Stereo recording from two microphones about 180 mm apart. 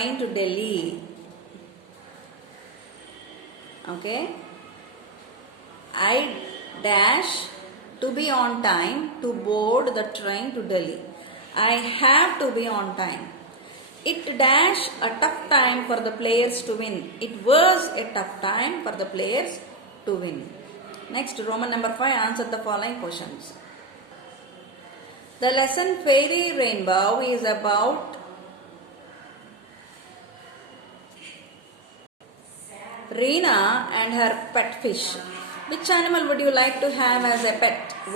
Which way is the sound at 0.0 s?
30° left (ahead or behind).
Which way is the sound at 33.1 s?
25° left (ahead or behind).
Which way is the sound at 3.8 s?
25° left (ahead or behind).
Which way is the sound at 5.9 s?
25° left (ahead or behind).